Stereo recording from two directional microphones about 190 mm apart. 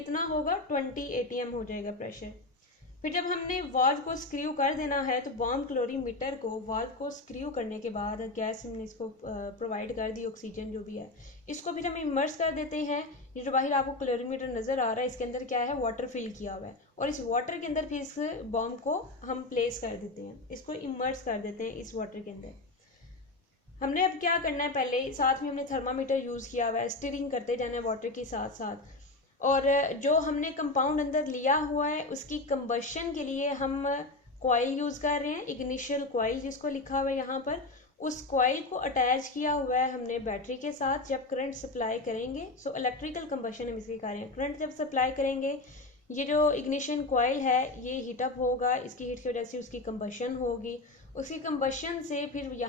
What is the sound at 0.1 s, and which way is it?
A woman's voice, 45° left (ahead or behind).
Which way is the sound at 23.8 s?
45° left (ahead or behind).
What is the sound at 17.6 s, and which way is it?
A woman's voice, 40° left (ahead or behind).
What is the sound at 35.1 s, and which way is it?
A woman's voice, 40° left (ahead or behind).